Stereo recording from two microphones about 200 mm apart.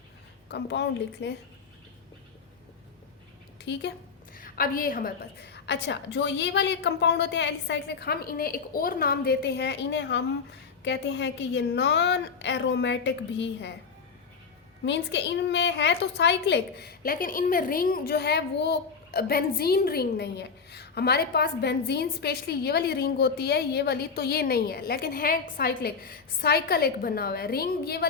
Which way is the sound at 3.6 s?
60° left (ahead or behind).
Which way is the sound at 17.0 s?
45° left (ahead or behind).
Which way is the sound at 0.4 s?
60° left (ahead or behind).